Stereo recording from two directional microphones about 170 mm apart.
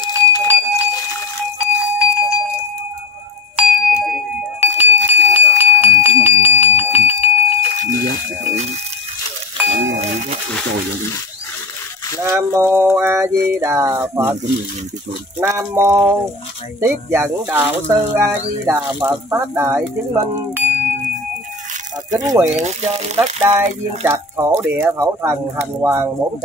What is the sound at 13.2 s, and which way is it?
Speech, 15° right (ahead or behind).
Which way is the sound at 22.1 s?
20° right (ahead or behind).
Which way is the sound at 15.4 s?
15° right (ahead or behind).